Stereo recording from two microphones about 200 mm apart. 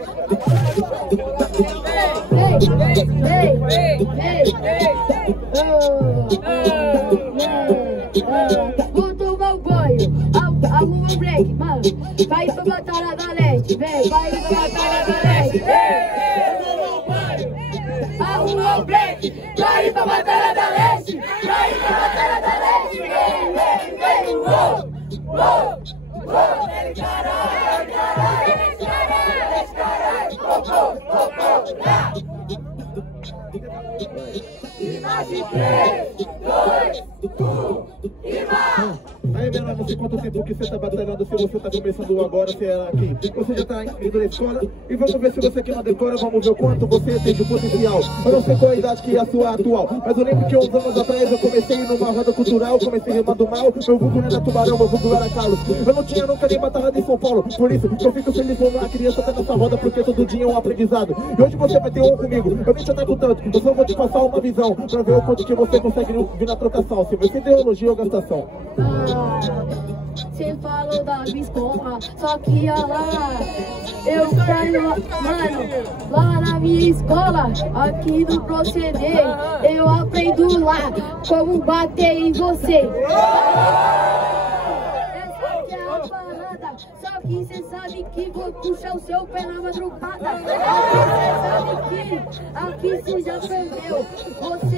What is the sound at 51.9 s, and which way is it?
Speech, 25° left (ahead or behind).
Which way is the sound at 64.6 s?
25° left (ahead or behind).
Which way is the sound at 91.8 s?
30° right (ahead or behind).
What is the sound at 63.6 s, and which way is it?
Speech, 5° left (ahead or behind).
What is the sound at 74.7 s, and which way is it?
Speech, centre (ahead or behind).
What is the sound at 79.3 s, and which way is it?
Speech, 15° left (ahead or behind).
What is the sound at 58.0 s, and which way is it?
Speech, 30° left (ahead or behind).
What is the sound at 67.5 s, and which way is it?
Speech, 25° left (ahead or behind).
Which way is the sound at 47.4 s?
25° left (ahead or behind).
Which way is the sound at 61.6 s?
30° left (ahead or behind).